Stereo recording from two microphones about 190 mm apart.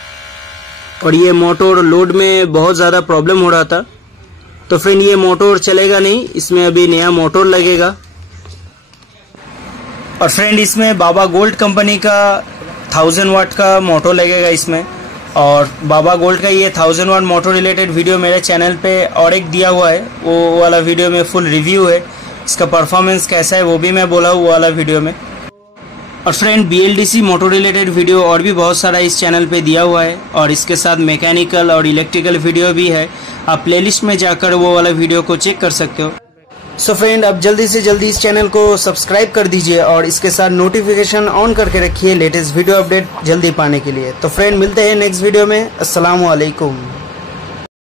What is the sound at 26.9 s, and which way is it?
Speech, 20° left (ahead or behind).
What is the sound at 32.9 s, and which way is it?
Speech, 25° left (ahead or behind).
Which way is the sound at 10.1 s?
15° left (ahead or behind).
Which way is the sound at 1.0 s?
15° left (ahead or behind).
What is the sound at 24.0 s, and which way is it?
Speech, 20° left (ahead or behind).